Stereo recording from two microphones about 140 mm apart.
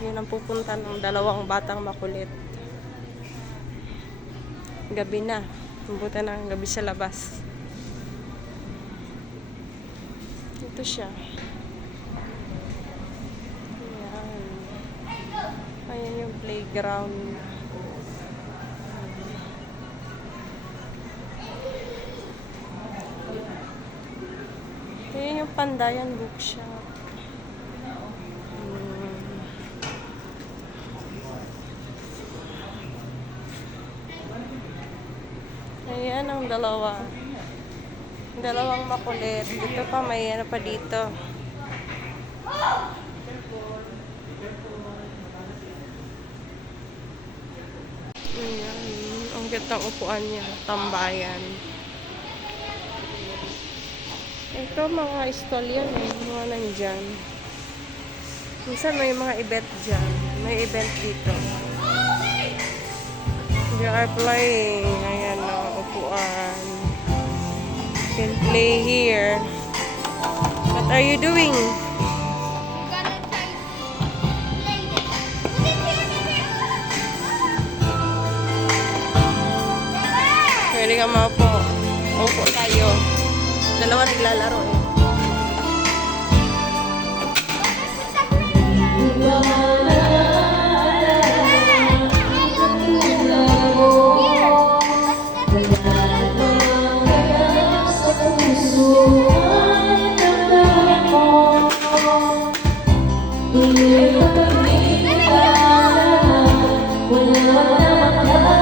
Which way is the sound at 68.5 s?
5° left (ahead or behind).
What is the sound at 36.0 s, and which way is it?
Speech, 10° left (ahead or behind).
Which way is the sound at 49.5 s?
Centre (ahead or behind).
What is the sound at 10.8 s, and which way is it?
Speech, 5° left (ahead or behind).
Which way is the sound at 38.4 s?
5° left (ahead or behind).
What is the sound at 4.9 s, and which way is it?
A woman's voice, 5° left (ahead or behind).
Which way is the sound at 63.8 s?
10° right (ahead or behind).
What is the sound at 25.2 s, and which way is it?
Speech, 10° left (ahead or behind).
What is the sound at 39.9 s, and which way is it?
A woman's voice, 5° right (ahead or behind).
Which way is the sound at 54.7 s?
20° right (ahead or behind).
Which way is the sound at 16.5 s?
15° left (ahead or behind).